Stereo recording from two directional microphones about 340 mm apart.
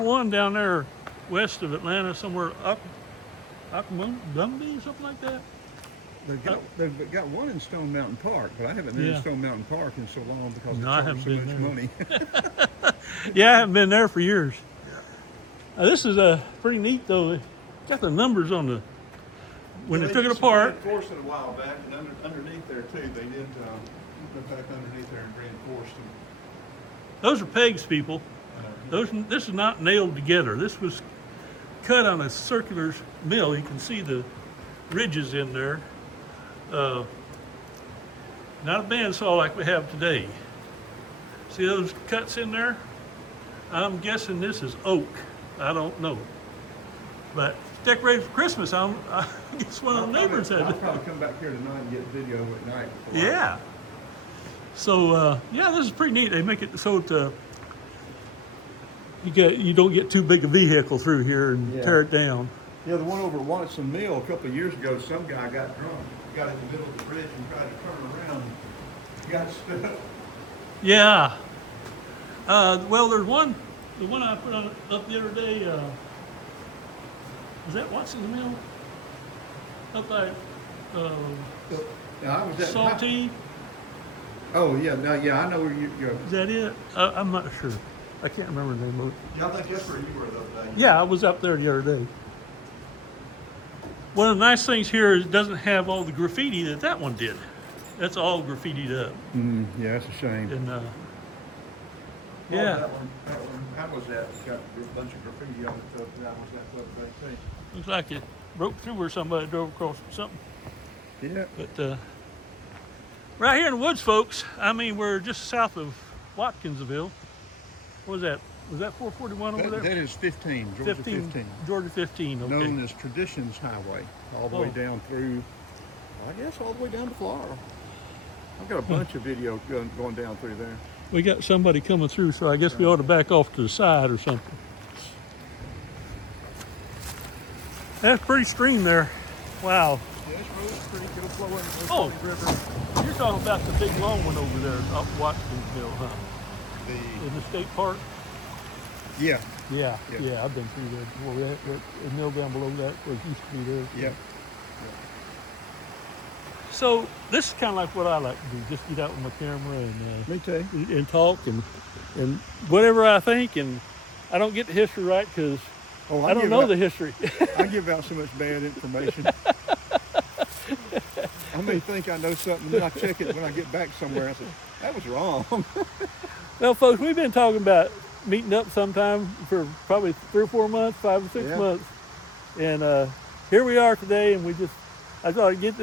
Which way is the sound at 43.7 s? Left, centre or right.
Centre.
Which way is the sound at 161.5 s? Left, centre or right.
Centre.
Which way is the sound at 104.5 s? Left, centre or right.
Right.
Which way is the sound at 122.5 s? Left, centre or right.
Left.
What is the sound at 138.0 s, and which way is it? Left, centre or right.
Speech, centre.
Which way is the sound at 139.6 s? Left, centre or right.
Centre.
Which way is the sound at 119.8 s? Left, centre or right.
Left.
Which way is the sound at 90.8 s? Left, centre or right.
Centre.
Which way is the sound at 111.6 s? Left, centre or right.
Centre.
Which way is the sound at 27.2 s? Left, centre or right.
Centre.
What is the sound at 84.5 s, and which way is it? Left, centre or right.
Speech, right.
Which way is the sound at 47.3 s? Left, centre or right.
Centre.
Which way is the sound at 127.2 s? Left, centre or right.
Centre.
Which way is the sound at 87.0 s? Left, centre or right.
Centre.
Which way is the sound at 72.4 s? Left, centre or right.
Centre.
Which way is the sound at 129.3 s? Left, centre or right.
Centre.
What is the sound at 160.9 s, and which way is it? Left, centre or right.
Speech, left.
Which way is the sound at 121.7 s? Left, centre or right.
Centre.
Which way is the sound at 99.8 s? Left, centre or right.
Right.